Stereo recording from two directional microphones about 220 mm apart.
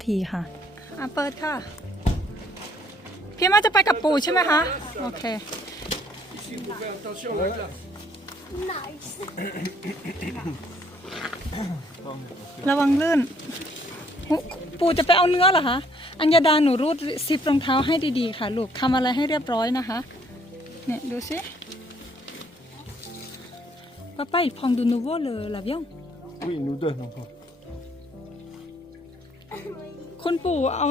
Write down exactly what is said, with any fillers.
ทีค่ะอ่ะเปิดค่ะพี่มาจะไปกับปู่ใช่ไหมคะโอเคระวังลื่นปู่จะไปเอาเนื้อเหรอคะอัญญาดาหนูรูดซิปรองเท้าให้ดีๆค่ะลูกทำอะไรให้เรียบร้อยนะคะเนี่ยดูสิPapa, il prend de nouveau l'avion. Oui, nous deux encore. คุณปู่เอา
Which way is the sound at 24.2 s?
25° left (ahead or behind).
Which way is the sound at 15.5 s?
25° left (ahead or behind).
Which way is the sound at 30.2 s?
25° left (ahead or behind).